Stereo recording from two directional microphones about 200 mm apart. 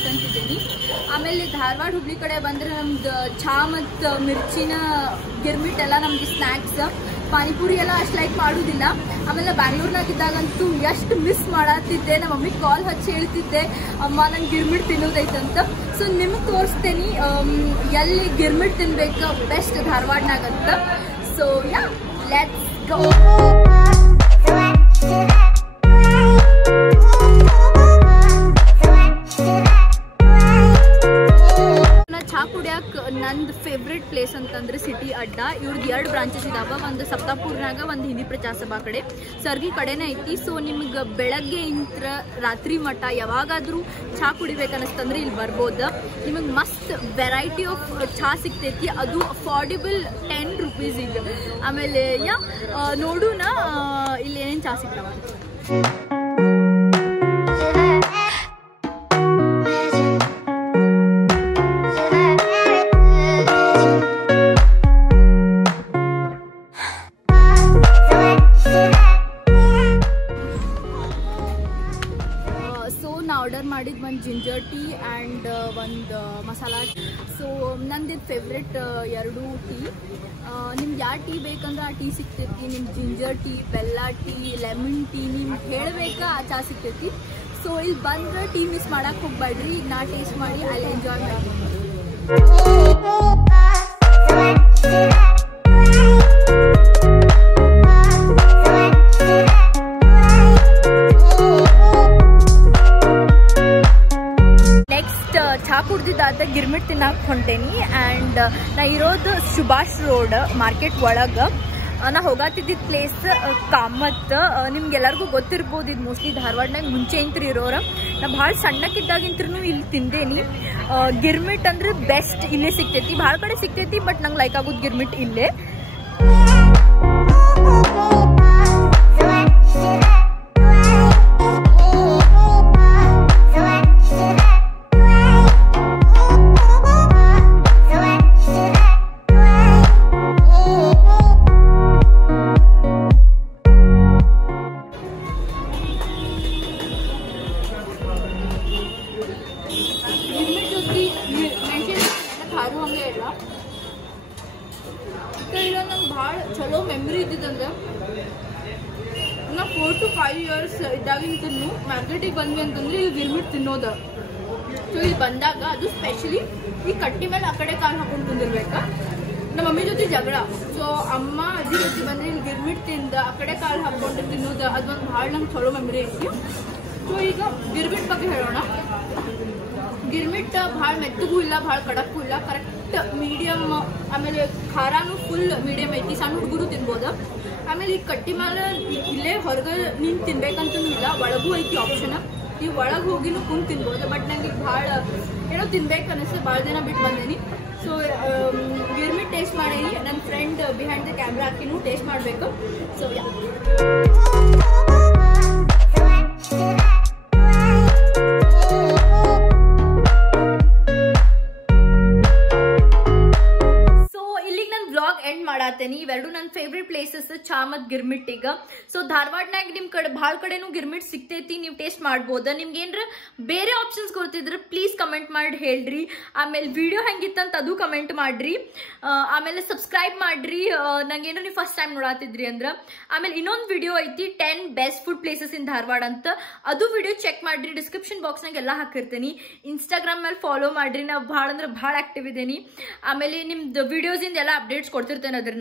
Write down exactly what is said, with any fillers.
ಅಂತಿದ್ದೀನಿ. ಆಮೇಲೆ ಧಾರವಾಡ ಹುಬ್ಳಿ ಕಡೆ ಬಂದ್ರೆ ನಮ್ದು ಚಾ ಮತ್ತು ಮಿರ್ಚಿನ ಗಿರ್ಮಿಟ್ ಎಲ್ಲ ನಮ್ಗೆ ಸ್ನ್ಯಾಕ್ಸ್ ಪಾನಿಪುರಿ ಎಲ್ಲ ಅಷ್ಟು ಲೈಕ್ ಮಾಡೋದಿಲ್ಲ. ಆಮೇಲೆ ಬ್ಯಾಂಗ್ಳೂರ್ನಾಗಿದ್ದಾಗಂತೂ ಎಷ್ಟು ಮಿಸ್ ಮಾಡತ್ತಿದ್ದೆ. ನಮ್ಮ ಮಮ್ಮಿಗೆ ಕಾಲ್ ಹಚ್ಚಿ ಹೇಳ್ತಿದ್ದೆ, ಅಮ್ಮ ನಂಗೆ ಗಿರ್ಮಿಟ್ ತಿನ್ನೋದೈತಂತ. ಸೊ ನಿಮಗೆ ತೋರಿಸ್ತೇನೆ ಎಲ್ಲಿ ಗಿರ್ಮಿಟ್ ತಿನ್ಬೇಕು best ಧಾರವಾಡನಾಗಂತ. So yeah let's go. ಚಾ ಕುಡಿಯಾಕ ನಂದು ಫೇವ್ರೆಟ್ ಪ್ಲೇಸ್ ಅಂತಂದ್ರೆ ಸಿಟಿ ಅಡ್ಡ. ಇವ್ರದ್ದು ಎರಡು ಬ್ರಾಂಚಸ್ ಇದಾವ, ಒಂದು ಸಪ್ತಾಪುರ್ನಾಗ ಒಂದು ಹಿಂದಿ ಪ್ರಚಾರ ಸಭಾ ಕಡೆ ಸರ್ಗಿ ಕಡೆನೇ ಐತಿ. ಸೊ ನಿಮ್ಗೆ ಬೆಳಗ್ಗೆ ಇಂತ್ರ ರಾತ್ರಿ ಮಟ್ಟ ಯಾವಾಗಾದ್ರೂ ಚಾ ಕುಡಿಬೇಕನ್ನಿಸ್ತಂದ್ರೆ ಇಲ್ಲಿ ಬರ್ಬೋದು. ನಿಮಗೆ ಮಸ್ತ್ ವೆರೈಟಿ ಆಫ್ ಚಾ ಸಿಗ್ತೈತಿ, ಅದು ಅಫೋರ್ಡೆಬಲ್ ಟೆನ್ ರುಪೀಸಿಗೆ. ಆಮೇಲೆ ಯಾ ನೋಡೋಣ ಇಲ್ಲಿ ಏನೇನು ಚಾ ಸಿಗ್ತಾವ. ಆರ್ಡರ್ ಮಾಡಿದ್ದು ಒಂದು ಜಿಂಜರ್ ಟೀ ಆ್ಯಂಡ್ ಒಂದು ಮಸಾಲಾ. ಸೊ ನಂದಿದ್ದು ಫೇವ್ರೆಟ್ ಎರಡು ಟೀ. ನಿಮ್ಗೆ ಯಾವ ಟೀ ಬೇಕಂದ್ರೆ ಆ ಟೀ ಸಿಗ್ತೈತಿ. ನಿಮ್ಗೆ ಜಿಂಜರ್ ಟೀ, ಬೆಲ್ಲ ಟೀ, ಲೆಮನ್ ಟೀ ನಿಮ್ಗೆ ಹೇಳಬೇಕಾ ಆ ಚಾ ಸಿಗ್ತೈತಿ. ಸೊ ಇಲ್ಲಿ ಬಂದ್ರೆ ಟೀ ಮಿಸ್ ಮಾಡಕ್ಕೆ ಹೋಗ್ಬೇಡ್ರಿ. ಈಗ ನಾ ಟೇಸ್ಟ್ ಮಾಡಿ ಅಲ್ಲಿ ಎಂಜಾಯ್ ಮಾಡಿ. ಚಾ ಕುಡ್ದಿದ್ದಾದ ಗಿರ್ಮಿಟ್ ತಿನ್ನಕ್ಕೆ ಹೊಂಟೇನಿ. ಆ್ಯಂಡ್ ನಾ ಇರೋದು ಸುಭಾಷ್ ರೋಡ್ ಮಾರ್ಕೆಟ್ ಒಳಗೆ. ನಾ ಹೋಗತ್ತಿದ್ದ ಪ್ಲೇಸ್ ಕಾಮತ್. ನಿಮ್ಗೆಲ್ಲರಿಗೂ ಗೊತ್ತಿರ್ಬೋದು, ಇದು ಮೋಸ್ಟ್ಲಿ ಧಾರವಾಡನಾಗ ಮುಂಚೆ ಇಂತ್ರಿ ಇರೋರ. ನಾ ಭಾಳ ಸಣ್ಣಕ್ಕಿದ್ದಾಗಿಂತ್ರೂ ಇಲ್ಲಿ ತಿಂದೇನಿ. ಗಿರ್ಮಿಟ್ ಅಂದ್ರೆ ಬೆಸ್ಟ್ ಇಲ್ಲೇ ಸಿಗ್ತೈತಿ. ಭಾಳ ಕಡೆ ಸಿಗ್ತೈತಿ, ಬಟ್ ನಂಗೆ ಲೈಕ್ ಆಗೋದು ಗಿರ್ಮಿಟ್ ಇಲ್ಲೇ. ನಂಗೆ ಭಾಳ ಚಲೋ ಮೆಮರಿ ಇದ್ದಿದ್ದಂದ್ರೆ ನಾ ಫೋರ್ ಟು ಫೈವ್ ಇಯರ್ಸ್ ಇದ್ದಾಗಿನ ತಿನ್ನು ಮಾರ್ಕೆಟಿಗೆ ಬಂದ್ವಿ ಅಂತಂದ್ರೆ ಈಗ ಗಿರ್ಮಿಟ್ ತಿನ್ನೋದು. ಸೊ ಇಲ್ಲಿ ಬಂದಾಗ ಅದು ಸ್ಪೆಷಲಿ ಈ ಕಟ್ಟಿ ಮೇಲೆ ಆ ಕಡೆ ಕಾಲು ಹಾಕೊಂಡು ಕುಂದಿರ್ಬೇಕ. ನಮ್ಮ ಮಮ್ಮಿ ಜೊತೆ ಜಗಳ. ಸೊ ಅಮ್ಮ ಅಜ್ಜಿ ಜೊತೆ ಬಂದ್ರೆ ಇಲ್ಲಿ ಗಿರ್ಮಿಟ್ ತಿಂದ ಆ ಕಡೆ ಕಾಲು ಹಾಕೊಂಡು ತಿನ್ನೋದು ಅದೊಂದು ಭಾಳ ನಂಗೆ ಚಲೋ ಮೆಮರಿ ಐತಿ. ಸೊ ಈಗ ಗಿರ್ಮಿಟ್ ಬಗ್ಗೆ ಹೇಳೋಣ. ಗಿರ್ಮಿಟ್ ಭಾಳ ಮೆತ್ತಗೂ ಇಲ್ಲ, ಭಾಳ ಕಡಕ್ಕೂ ಇಲ್ಲ, ಕರೆಕ್ಟ್ ಮೀಡಿಯಮ್. ಆಮೇಲೆ ಖಾರಾನು ಫುಲ್ ಮೀಡಿಯಮ್ ಐತಿ, ಸಣ್ಣ ಹುಡುಗರು ತಿನ್ಬೋದು. ಆಮೇಲೆ ಈ ಕಟ್ಟಿ ಮೇಲೆ ಇಲ್ಲೇ ಹೊರಗೆ ನೀನು ತಿನ್ಬೇಕಂತನೂ ಇಲ್ಲ, ಒಳಗೂ ಐತಿ ಆಪ್ಷನ್. ನೀವು ಒಳಗೆ ಹೋಗಿನೂ ಕುಂತು ತಿನ್ಬೋದು. ಬಟ್ ನನಗೆ ಭಾಳ ಏನೋ ತಿನ್ಬೇಕು ಅನ್ನಿಸ್ತದೆ, ಭಾಳ ದಿನ ಬಿಟ್ಟು ಬಂದೇನಿ. ಸೊ ಗಿರ್ಮಿಟ್ ಟೇಸ್ಟ್ ಮಾಡೀನಿ. ನನ್ನ friend behind the camera ಹಾಕಿನೂ taste ಮಾಡಬೇಕು. ಸೊ ಯಾ ಇವೆರಡು ನನ್ನ ಫೇವ್ರೆಟ್ ಪ್ಲೇಸಸ್ ಚಾ ಮತ್ತು ಗಿರ್ಮಿಟ್. ಈಗ ಸೊ ಧಾರವಾಡನಾಗ ನಿಮ್ ಕಡೆ ಭಾಳ ಕಡೆನೂ ಗಿರ್ಮಿಟ್ ಸಿಗ್ತೈತಿ, ನೀವು ಟೇಸ್ಟ್ ಮಾಡ್ಬೋದು. ನಿಮ್ಗೆ ಏನ್ರ ಬೇರೆ ಆಪ್ಷನ್ಸ್ ಗೊತ್ತಿದ್ರೆ ಪ್ಲೀಸ್ ಕಮೆಂಟ್ ಮಾಡಿ ಹೇಳ್ರಿ. ಆಮೇಲೆ ವಿಡಿಯೋ ಹೆಂಗಿತ್ತಂತ ಅದು ಕಮೆಂಟ್ ಮಾಡ್ರಿ. ಆಮೇಲೆ ಸಬ್ಸ್ಕ್ರೈಬ್ ಮಾಡ್ರಿ ನಂಗೆ ಏನ್ರ ನೀವು ಫಸ್ಟ್ ಟೈಮ್ ನೋಡಾತಿದ್ರಿ ಅಂದ್ರೆ. ಆಮೇಲೆ ಇನ್ನೊಂದು ವಿಡಿಯೋ ಐತಿ ten best food places in Dharwad ಅಂತ, ಅದು ವಿಡಿಯೋ ಚೆಕ್ ಮಾಡ್ರಿ. ಡಿಸ್ಕ್ರಿಪ್ಷನ್ ಬಾಕ್ಸ್ನಾಗ ಎಲ್ಲ ಹಾಕಿರ್ತೀನಿ. ಇನ್ಸ್ಟಾಗ್ರಾಮ್ ಮೇಲೆ ಫಾಲೋ ಮಾಡ್ರಿ, ನಾವು ಭಾಳ ಅಂದ್ರೆ ಭಾಳ ಆಕ್ಟಿವ್ ಇದ್ದೀನಿ. ಆಮೇಲೆ ನಿಮ್ದು ವಿಡಿಯೋಸ್ ಇಂದ ಎಲ್ಲ ಅಪ್ಡೇಟ್ಸ್ ಕೊಡ್ತಿರ್ತೇನೆ ಅದ್ರ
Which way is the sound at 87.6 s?
15° left (ahead or behind).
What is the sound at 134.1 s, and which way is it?
Music, centre (ahead or behind).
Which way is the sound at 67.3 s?
Centre (ahead or behind).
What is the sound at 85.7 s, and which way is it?
Speech, 15° left (ahead or behind).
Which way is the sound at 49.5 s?
Centre (ahead or behind).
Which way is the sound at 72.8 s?
15° left (ahead or behind).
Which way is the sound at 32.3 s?
Centre (ahead or behind).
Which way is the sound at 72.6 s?
5° left (ahead or behind).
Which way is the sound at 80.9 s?
15° left (ahead or behind).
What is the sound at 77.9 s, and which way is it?
Speech, 15° left (ahead or behind).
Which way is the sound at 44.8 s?
Centre (ahead or behind).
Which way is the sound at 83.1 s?
15° left (ahead or behind).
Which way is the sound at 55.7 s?
Centre (ahead or behind).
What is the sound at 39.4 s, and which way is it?
A woman's voice, centre (ahead or behind).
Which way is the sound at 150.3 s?
30° left (ahead or behind).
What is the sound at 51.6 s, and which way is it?
A woman's voice, centre (ahead or behind).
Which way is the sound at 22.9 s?
Centre (ahead or behind).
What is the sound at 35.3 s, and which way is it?
Chatter, 5° left (ahead or behind).